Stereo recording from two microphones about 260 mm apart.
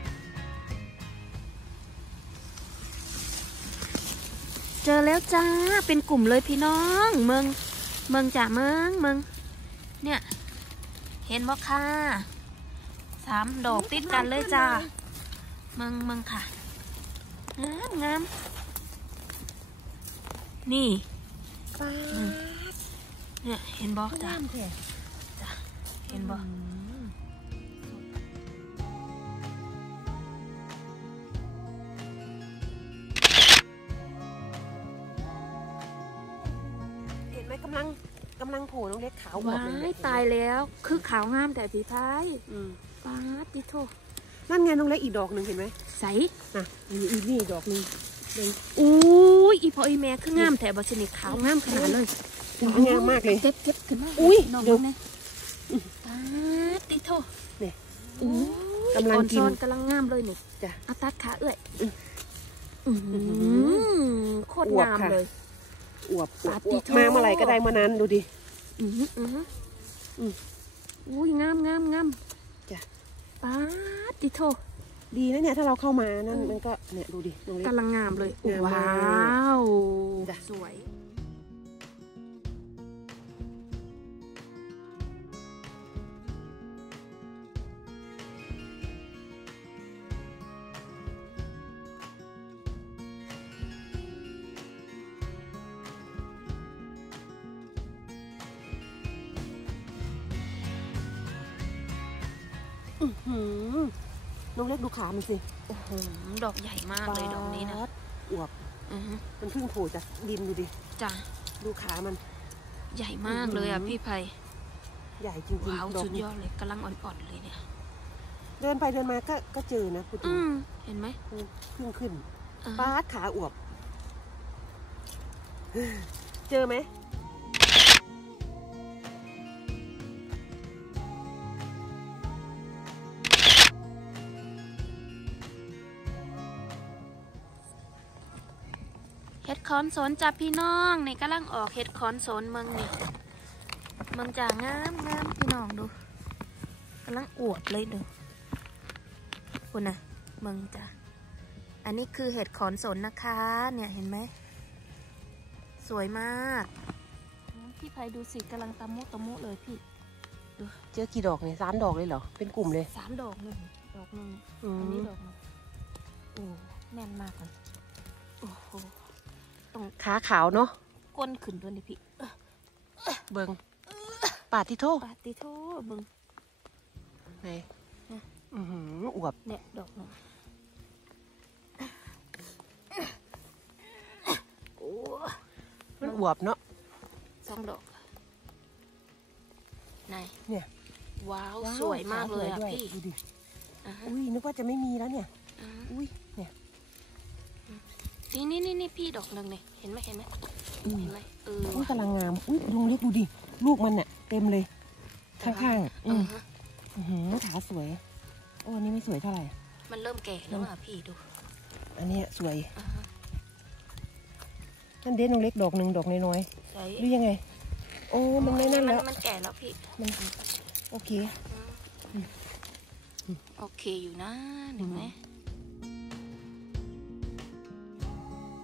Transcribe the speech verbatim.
เจอแล้วจ้าเป็นกลุ่มเลยพี่น้องเมืองเมืองจ่าเมืองเมืองเนี่ยเห็นบ่ค่ะสามดอกติดกันเลยจ้าเมืองเมืองค่ะงามงามนี่เนี่ยเห็นบ่จ้าจ้าเห็นบ่กำลังกำลังโผล่น้องเล็กขาวหมดเลยตายแล้วคือขาวงามแต่ผีพายป้าดิโทนั่นไงน้องเล็กอีกดอกหนึ่งเห็นไหมใสน่ะอีกนี่ดอกหนึ่งอุ้ยอีพออีแม่คืองามแต่บอชนิดขาวงามขนาดเลยงามมากเลยเก็บเก็บขึ้นมาอุ้ยเดี๋ยวป้าดิโทเนี่ยอู้กำลังกินกำลังงามเลยนี่จ้ะอาตัดขาเอื้อยโคตรงามเลยอวบอวบมาเมื่อไหร่ก็ได้เมื่อนั้นดูดิอืออืออืออุ้ยงามงามงามจ้ะป้าดิโทดีนะเนี่ยถ้าเราเข้ามานั่นมันก็เนี่ยดูดิกำลังงามเลยว้าวสวยน้องเล็กดูขามันสิโอ้โหดอกใหญ่มากเลยดอกนี้นะอวบมันเพิ่งโผล่จากดินดูดิจ้ะดูขามันใหญ่มากเลยอ่ะพี่ไพใหญ่จริงๆว้าวสุดยอดเลยกำลังอ่อนๆเลยเนี่ยเดินไปเดินมาก็ก็เจอนะคุณจูเห็นไหมเพิ่งขึ้นป้าขาอวบเจอไหมเห็ดขอนสนจับพี่น้องนี่กำลังออกเห็ดขอนสนเมืองนี่เมืองจ่างามงามพี่น้องดูกำลังอวบเลยดูคุณนะเมืองจ่าอันนี้คือเห็ดขอนสนนะคะเนี่ยเห็นไหมสวยมากพี่ไพดูสิกำลังตะมุตะมุเลยพี่ดูเจอกี่ดอกเนี่ยสามดอกเลยเหรอเป็นกลุ่มเลยสามดอกหนึ่งดอกหนึ่งอันนี้ดอกหนึ่งโอ้แน่นมากเลยโอ้โหตรงขาขาวเนาะก้นขึ้นด้วยนี่พี่เบิ้งปาติโทปาติโทเบิ้งไหนอือหืออวบเนี่ยดอกหนึ่งโอ้มันอวบเนาะสองดอกไหนเนี่ยว้าวสวยมากเลยอ่ะพี่ดูดิอุ้ยนึกว่าจะไม่มีแล้วเนี่ยอุ้ยเนี่ยนี่นี่นี่นี่พี่ดอกหนึ่งเนี่ยเห็นไหมเห็นไหมเห็นไหมเอออุ้ยกำลังงามอุ้ยลุงเล็กดูดิลูกมันเนี่ยเต็มเลยข้างๆอือหือขาสวยโอ้อันนี้ไม่สวยเท่าไหร่มันเริ่มแก่แล้วอ่ะพี่ดูอันนี้สวยนั่นเด็ดลุงเล็กดอกหนึ่งดอกน้อยๆหรือยังไงโอ้มันไม่นั่นแล้วมันแก่แล้วพี่มันโอเคโอเคอยู่นะเห็นไหม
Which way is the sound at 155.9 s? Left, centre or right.
Centre.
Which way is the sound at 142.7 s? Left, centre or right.
Centre.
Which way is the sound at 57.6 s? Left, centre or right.
Left.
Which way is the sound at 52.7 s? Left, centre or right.
Left.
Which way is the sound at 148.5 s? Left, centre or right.
Centre.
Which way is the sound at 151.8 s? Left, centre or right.
Centre.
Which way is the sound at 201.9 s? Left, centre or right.
Centre.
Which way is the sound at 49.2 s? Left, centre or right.
Centre.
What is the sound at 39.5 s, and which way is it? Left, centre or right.
Speech, centre.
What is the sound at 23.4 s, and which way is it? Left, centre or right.
Speech, centre.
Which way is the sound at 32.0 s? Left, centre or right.
Centre.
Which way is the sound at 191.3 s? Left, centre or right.
Centre.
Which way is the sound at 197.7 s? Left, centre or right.
Centre.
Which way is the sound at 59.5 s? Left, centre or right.
Centre.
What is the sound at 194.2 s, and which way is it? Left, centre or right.
Speech, left.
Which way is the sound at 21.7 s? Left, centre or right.
Centre.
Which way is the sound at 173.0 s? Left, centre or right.
Centre.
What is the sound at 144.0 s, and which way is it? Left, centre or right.
Speech, centre.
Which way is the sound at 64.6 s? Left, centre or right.
Centre.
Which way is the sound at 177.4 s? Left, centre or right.
Centre.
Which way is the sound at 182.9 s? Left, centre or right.
Centre.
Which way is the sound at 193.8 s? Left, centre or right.
Centre.